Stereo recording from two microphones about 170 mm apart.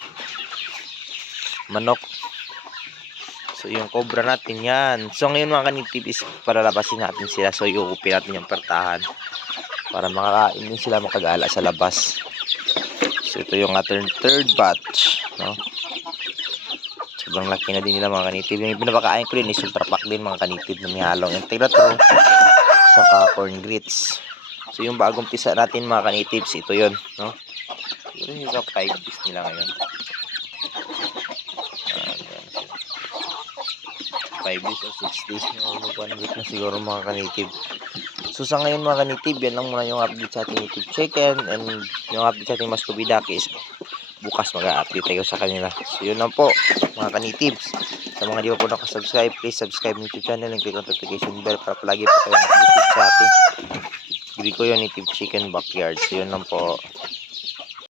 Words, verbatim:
manok. So yung cobra natin yan. So ngayon mga kanitipis, palalabasin natin sila. So iuupin natin yung pertahan para makakain din sila, makagala sa labas. So ito yung ating third batch, no? Sobrang laki na din nila mga kanitib. Yung pinapakain ko din is ultra pack din mga kanitib na may halong integrator saka corn grits. So yung bagong pisa natin mga kanitibs, ito yun, no? Yun yung five piece nila ngayon. five days or six days na one week na siguro mga kanitib. So sa ngayon mga kanitib, yan lang muna yung update sa ating YouTube chicken, and yung update sa ating Muscovy Duck is bukas mag-update tayo sa kanila. So yun lang po mga kanitibs. Sa mga di pa po nakasubscribe, please subscribe ng YouTube channel and click on notification bell para palagi po kayo update sa ating video ko yung Native Chicken Backyard. So yun lang po.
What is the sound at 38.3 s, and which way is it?
Speech, 20° right (ahead or behind).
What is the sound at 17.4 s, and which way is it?
Speech, centre (ahead or behind).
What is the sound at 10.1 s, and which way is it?
Chicken, 15° left (ahead or behind).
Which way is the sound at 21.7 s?
40° left (ahead or behind).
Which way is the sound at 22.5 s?
60° left (ahead or behind).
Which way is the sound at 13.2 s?
10° right (ahead or behind).